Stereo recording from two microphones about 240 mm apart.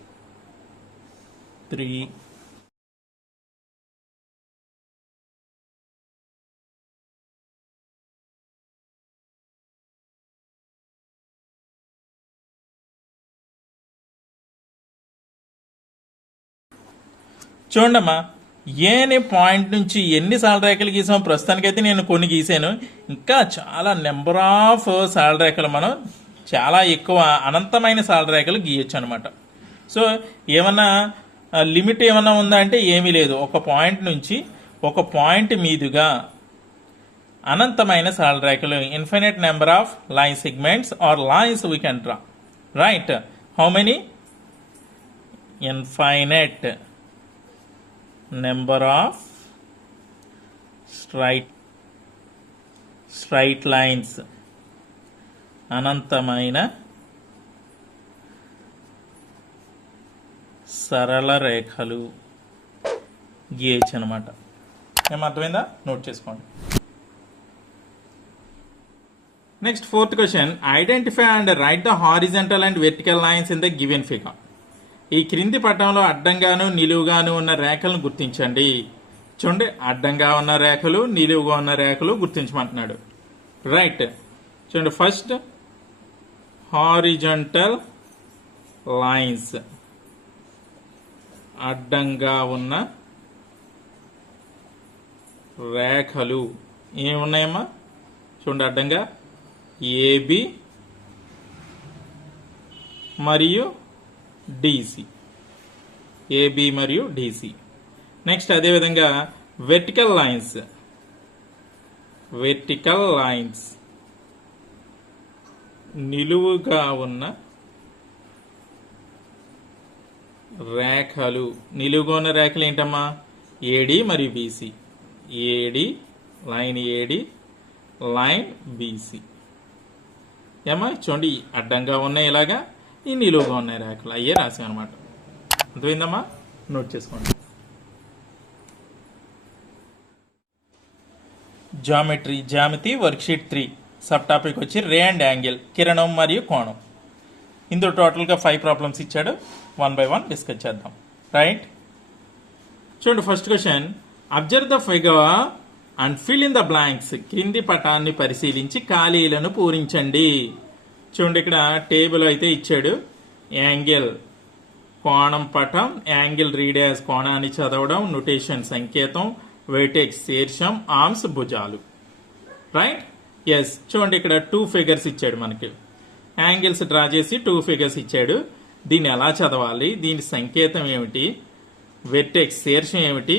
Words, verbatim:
three, చూడమ్మా ఏ అనే point నుంచి ఎన్ని సాలరేఖలు గీసాం? ప్రస్తుతానికైతే నేను కొన్ని గీసాను. ఇంకా చాలా నెంబర్ ఆఫ్ సాలరేఖలు మనం చాలా ఎక్కువ అనంతమైన సాలరేఖలు గీయొచ్చు అనమాట. సో ఏమన్నా లిమిట్ ఏమన్నా ఉందా అంటే ఏమీ లేదు. ఒక పాయింట్ నుంచి ఒక పాయింట్ మీదుగా అనంతమైన సాలరేఖలు, infinite number of line segments are lines we can draw, right? How many? Infinite number of straight straight lines, అనంతమైన సరళ రేఖలు గీయచ్చు అనమాట. ఏం అర్థమైందా? నోట్ చేసుకోండి. Next fourth question, identify and right the horizontal and vertical lines in the given figure. ఈ క్రింది పటంలో అడ్డంగాను నిలువుగాను ఉన్న రేఖలను గుర్తించండి. చూడండి, అడ్డంగా ఉన్న రేఖలు, నిలువుగా ఉన్న రేఖలు గుర్తించమంటున్నాడు, రైట్? చూడండి, ఫస్ట్ హారిజంటల్ లైన్స్, అడ్డంగా ఉన్న రేఖలు ఏమున్నాయమ్మా? చూడండి, అడ్డంగా ఏబి మరియు డిసి, ఏబి మరియు డిసి. నెక్స్ట్ అదేవిధంగా వెర్టికల్ లైన్స్, వెర్టికల్ లైన్స్ నిలువుగా ఉన్న రేఖలు, నిలువుగా ఉన్న రేఖలు ఏంటమ్మా? ఏడి మరియు BC, AD line AD, line BC. ఏమా చూడండి, అడ్డంగా ఉన్నాయి ఇలాగా, ఈ నిలువుగా ఉన్నాయి రేఖలు, అయ్యే రాసాం అనమాట. అర్థమైందమ్మా? నోట్ చేసుకోండి. Geometry, geometry worksheet three, sub topic వచ్చి రే అండ్ యాంగిల్, కిరణం మరియు కోణం. ఇందులో టోటల్గా ఫైవ్ ప్రాబ్లమ్స్ ఇచ్చాడు, వన్ బై వన్ డిస్కస్ చేద్దాం, రైట్? చూడండి, first question, observe the figure and fill in the blanks. క్రింది పటాన్ని పరిశీలించి ఖాళీలను పూరించండి. చూడండి, ఇక్కడ టేబుల్ అయితే ఇచ్చాడు. యాంగిల్ కోణం పటం, యాంగిల్ రీడర్స్ కోణాన్ని చదవడం, నొటేషన్ సంకేతం, వెయిటేజ్ శీర్షం, ఆర్మ్స్ భుజాలు, రైట్? ఎస్. చూడండి, ఇక్కడ టూ ఫిగర్స్ ఇచ్చాడు మనకి. యాంగిల్స్ డ్రా చేసి టూ ఫిగర్స్ ఇచ్చాడు. దీన్ని ఎలా చదవాలి, దీని సంకేతం ఏమిటి, వెయిటేజ్ శీర్షం ఏమిటి,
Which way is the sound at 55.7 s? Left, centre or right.
Centre.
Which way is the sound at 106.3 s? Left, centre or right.
Left.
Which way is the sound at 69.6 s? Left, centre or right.
Centre.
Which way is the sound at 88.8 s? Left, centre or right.
Left.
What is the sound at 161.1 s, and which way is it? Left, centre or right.
Speech, centre.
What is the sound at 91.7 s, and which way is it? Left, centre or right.
A man's voice, left.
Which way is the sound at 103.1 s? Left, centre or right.
Left.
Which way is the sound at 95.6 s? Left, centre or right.
Left.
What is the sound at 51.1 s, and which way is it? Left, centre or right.
Speech, centre.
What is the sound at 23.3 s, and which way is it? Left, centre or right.
A man's voice, centre.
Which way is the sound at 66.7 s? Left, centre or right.
Centre.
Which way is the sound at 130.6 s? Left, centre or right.
Left.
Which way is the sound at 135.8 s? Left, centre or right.
Centre.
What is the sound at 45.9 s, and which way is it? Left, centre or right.
Speech, centre.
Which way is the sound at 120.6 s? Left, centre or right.
Left.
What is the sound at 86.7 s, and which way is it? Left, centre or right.
Speech, left.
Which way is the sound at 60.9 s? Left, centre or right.
Centre.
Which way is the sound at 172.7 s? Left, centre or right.
Centre.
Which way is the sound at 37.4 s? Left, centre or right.
Centre.